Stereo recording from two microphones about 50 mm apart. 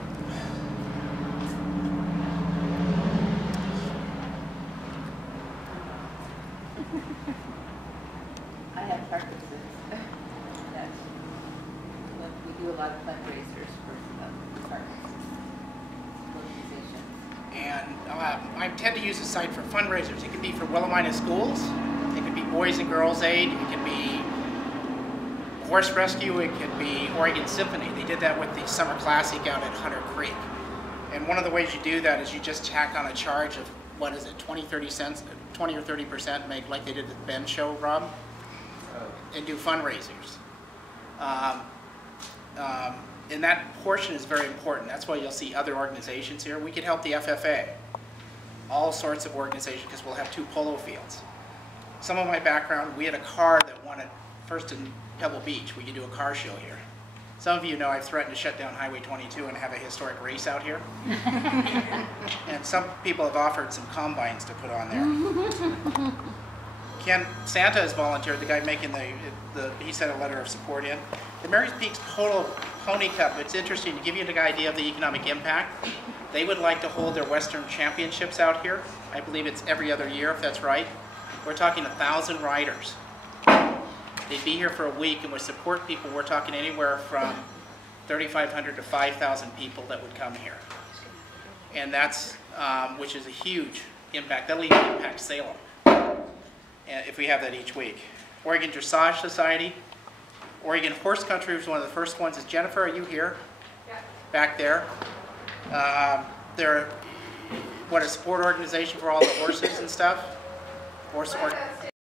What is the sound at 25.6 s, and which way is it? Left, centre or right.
A man's voice, centre.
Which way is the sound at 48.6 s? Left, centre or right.
Centre.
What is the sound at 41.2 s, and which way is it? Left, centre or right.
A man's voice, centre.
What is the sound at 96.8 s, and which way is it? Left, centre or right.
A man's voice, centre.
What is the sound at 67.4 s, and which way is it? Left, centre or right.
Speech, centre.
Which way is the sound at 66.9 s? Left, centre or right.
Centre.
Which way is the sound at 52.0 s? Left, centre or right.
Centre.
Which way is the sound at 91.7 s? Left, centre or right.
Centre.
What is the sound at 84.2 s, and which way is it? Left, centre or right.
Speech, centre.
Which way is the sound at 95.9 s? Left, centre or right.
Centre.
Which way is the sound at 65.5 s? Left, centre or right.
Centre.